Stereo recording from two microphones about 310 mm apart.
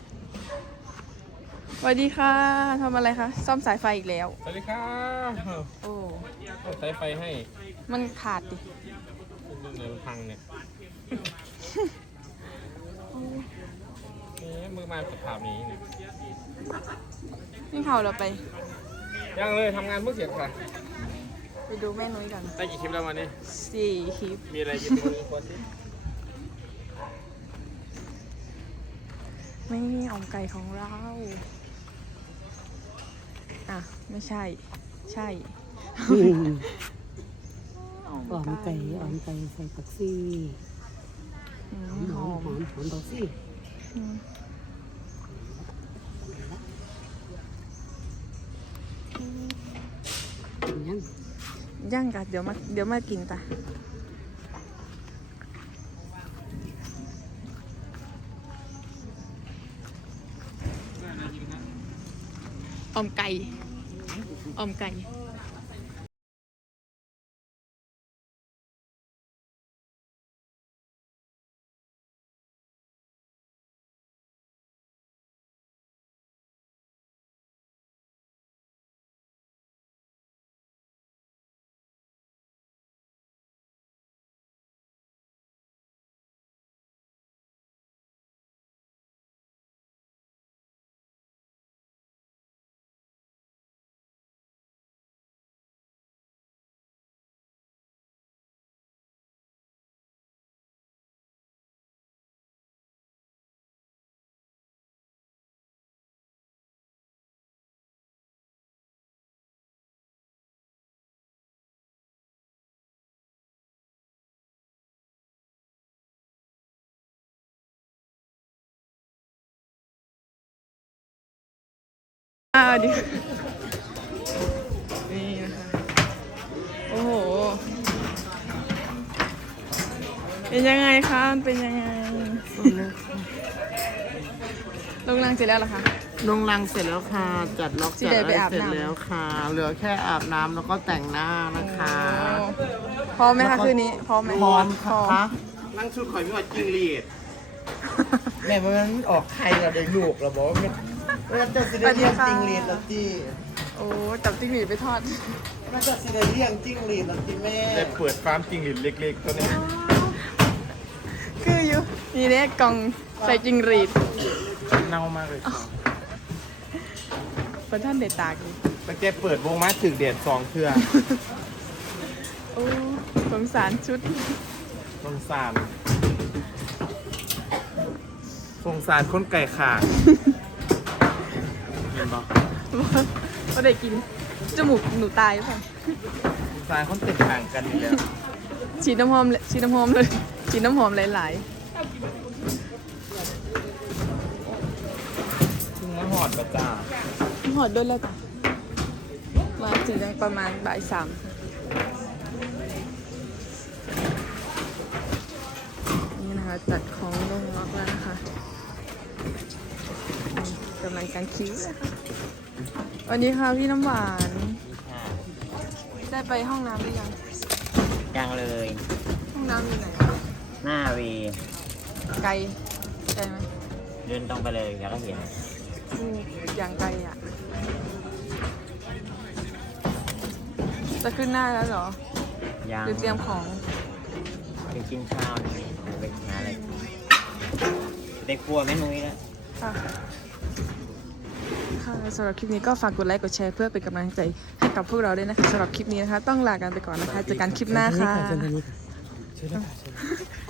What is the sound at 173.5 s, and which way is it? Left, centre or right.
Speech, centre.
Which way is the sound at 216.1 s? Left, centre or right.
Centre.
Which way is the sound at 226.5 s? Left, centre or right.
Centre.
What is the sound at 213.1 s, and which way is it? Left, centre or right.
A woman's voice, centre.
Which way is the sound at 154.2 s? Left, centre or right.
Centre.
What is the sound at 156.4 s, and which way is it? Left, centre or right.
Speech, left.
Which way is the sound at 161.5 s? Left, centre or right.
Centre.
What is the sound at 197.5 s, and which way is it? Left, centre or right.
Speech, centre.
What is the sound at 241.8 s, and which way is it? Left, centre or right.
A woman's voice, centre.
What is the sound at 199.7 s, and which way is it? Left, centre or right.
Speech, centre.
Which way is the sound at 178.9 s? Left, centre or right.
Centre.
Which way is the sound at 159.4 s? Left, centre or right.
Centre.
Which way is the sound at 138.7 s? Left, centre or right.
Centre.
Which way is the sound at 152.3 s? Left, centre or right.
Left.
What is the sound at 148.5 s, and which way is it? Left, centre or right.
Speech, left.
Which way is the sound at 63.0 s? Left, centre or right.
Centre.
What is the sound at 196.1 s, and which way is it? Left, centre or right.
Speech, centre.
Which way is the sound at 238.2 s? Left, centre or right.
Left.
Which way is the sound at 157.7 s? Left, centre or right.
Centre.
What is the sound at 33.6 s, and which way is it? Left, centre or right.
A woman's voice, centre.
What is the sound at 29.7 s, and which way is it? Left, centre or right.
A man's voice, centre.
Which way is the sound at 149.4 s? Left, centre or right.
Centre.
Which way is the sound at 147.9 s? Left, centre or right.
Centre.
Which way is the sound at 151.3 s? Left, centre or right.
Left.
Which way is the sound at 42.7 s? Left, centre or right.
Centre.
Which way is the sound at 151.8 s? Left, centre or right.
Centre.